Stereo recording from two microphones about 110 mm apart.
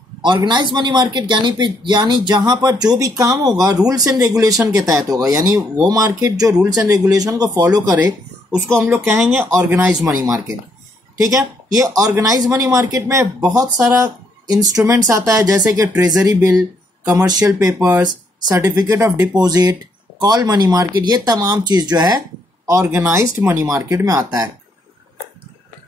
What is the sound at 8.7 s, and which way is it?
Speech, 20° right (ahead or behind).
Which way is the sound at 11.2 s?
30° right (ahead or behind).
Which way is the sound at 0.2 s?
40° right (ahead or behind).